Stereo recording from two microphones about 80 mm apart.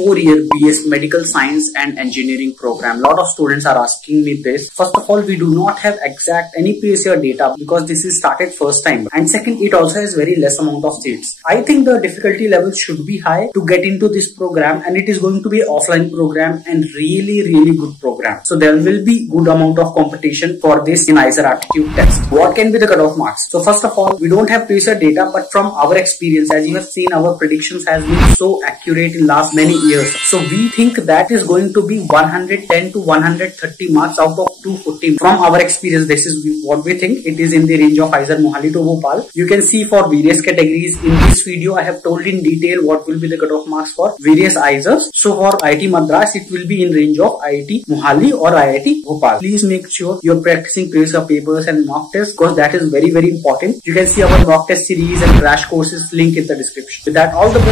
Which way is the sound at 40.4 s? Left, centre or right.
Centre.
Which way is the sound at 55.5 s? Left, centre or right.
Centre.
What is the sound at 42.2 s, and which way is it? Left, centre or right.
Speech, right.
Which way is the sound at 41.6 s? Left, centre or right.
Centre.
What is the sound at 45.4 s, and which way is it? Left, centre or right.
Speech, centre.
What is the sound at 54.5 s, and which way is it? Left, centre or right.
Speech, right.